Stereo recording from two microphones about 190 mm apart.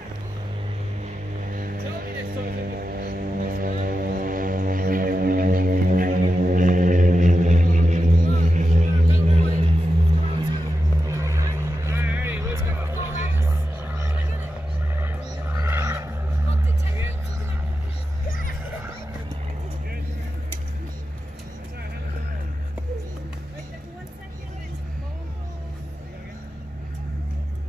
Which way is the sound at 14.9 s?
10° right (ahead or behind).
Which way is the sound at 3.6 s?
50° right (ahead or behind).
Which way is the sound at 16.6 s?
10° right (ahead or behind).